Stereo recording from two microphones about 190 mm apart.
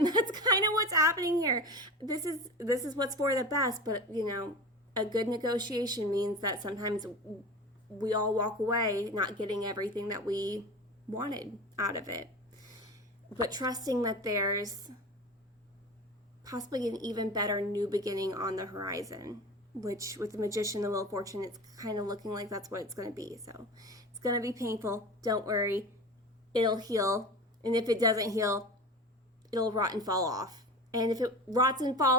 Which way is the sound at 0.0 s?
20° right (ahead or behind).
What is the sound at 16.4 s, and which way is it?
A woman's voice, 20° right (ahead or behind).